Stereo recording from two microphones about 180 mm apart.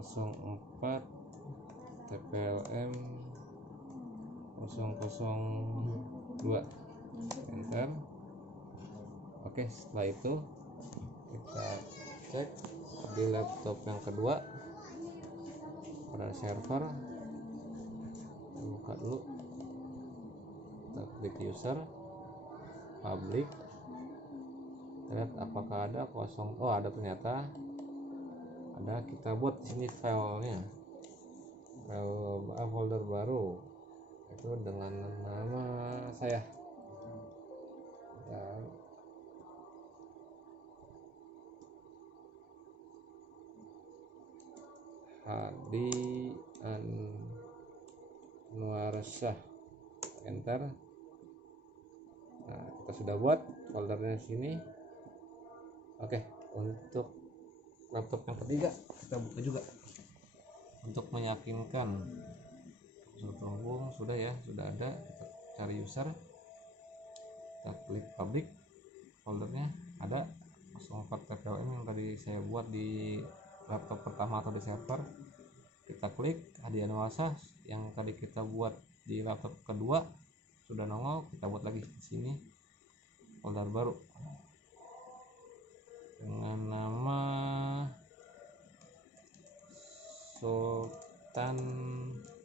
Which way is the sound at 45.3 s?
50° right (ahead or behind).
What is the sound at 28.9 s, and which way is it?
A man's voice, 40° right (ahead or behind).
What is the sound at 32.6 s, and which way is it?
A man's voice, 35° right (ahead or behind).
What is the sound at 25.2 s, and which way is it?
A man's voice, 40° right (ahead or behind).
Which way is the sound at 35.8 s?
45° right (ahead or behind).